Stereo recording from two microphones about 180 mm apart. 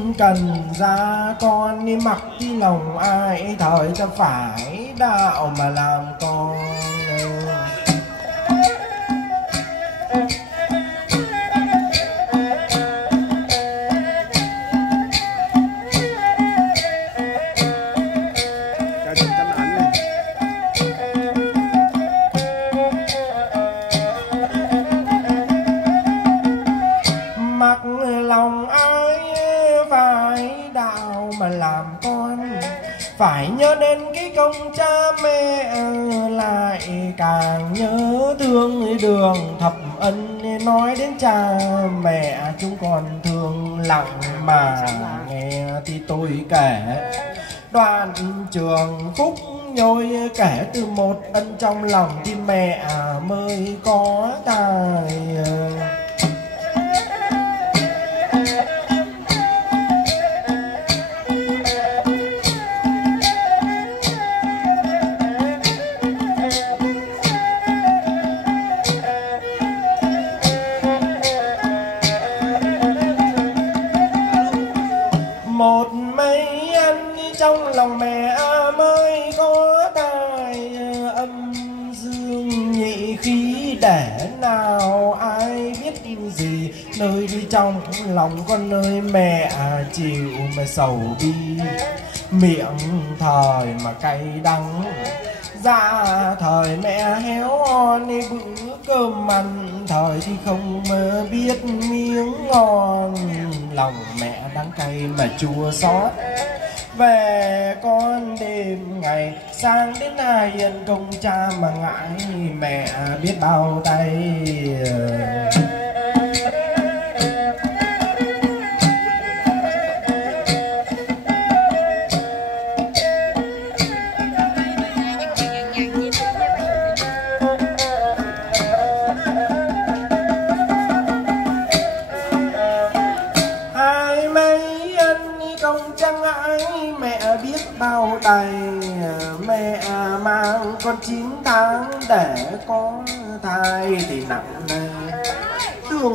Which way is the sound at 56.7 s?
45° left (ahead or behind).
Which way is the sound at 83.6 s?
45° left (ahead or behind).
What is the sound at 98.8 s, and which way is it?
Music, 45° left (ahead or behind).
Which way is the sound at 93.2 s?
45° left (ahead or behind).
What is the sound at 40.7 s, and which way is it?
A woman's voice, 45° left (ahead or behind).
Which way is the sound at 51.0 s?
45° left (ahead or behind).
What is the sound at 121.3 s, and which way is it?
Music, 50° left (ahead or behind).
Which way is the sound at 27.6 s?
45° left (ahead or behind).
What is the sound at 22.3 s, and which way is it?
Music, 40° left (ahead or behind).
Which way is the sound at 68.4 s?
45° left (ahead or behind).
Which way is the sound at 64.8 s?
45° left (ahead or behind).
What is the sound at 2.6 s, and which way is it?
Music, 45° left (ahead or behind).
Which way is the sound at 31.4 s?
45° left (ahead or behind).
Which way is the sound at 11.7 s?
50° left (ahead or behind).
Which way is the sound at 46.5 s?
45° left (ahead or behind).